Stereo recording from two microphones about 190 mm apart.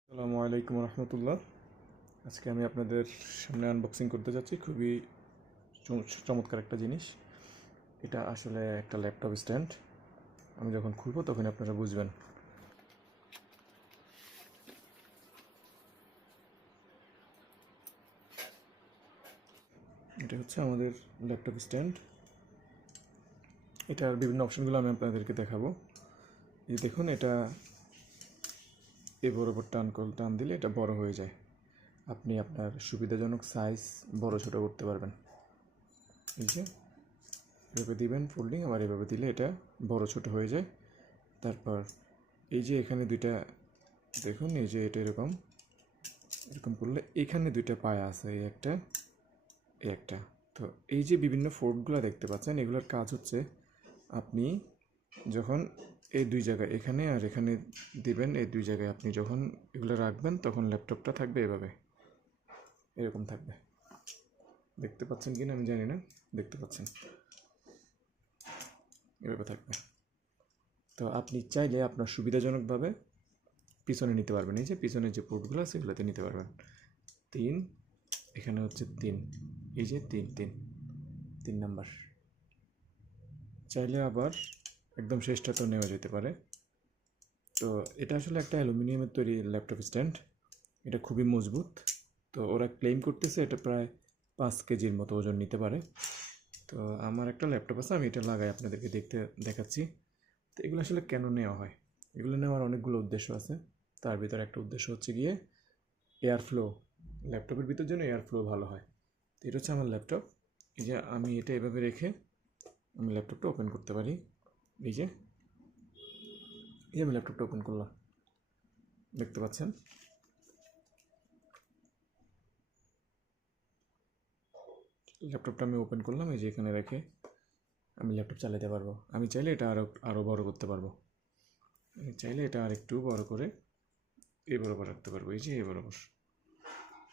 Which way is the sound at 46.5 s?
40° right (ahead or behind).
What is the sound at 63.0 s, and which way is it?
Speech, 30° right (ahead or behind).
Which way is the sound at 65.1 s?
70° right (ahead or behind).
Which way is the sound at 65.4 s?
60° right (ahead or behind).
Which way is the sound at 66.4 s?
40° right (ahead or behind).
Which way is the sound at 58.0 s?
55° right (ahead or behind).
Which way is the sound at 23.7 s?
30° right (ahead or behind).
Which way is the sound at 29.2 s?
35° right (ahead or behind).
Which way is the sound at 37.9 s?
35° right (ahead or behind).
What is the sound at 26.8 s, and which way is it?
Speech, 35° right (ahead or behind).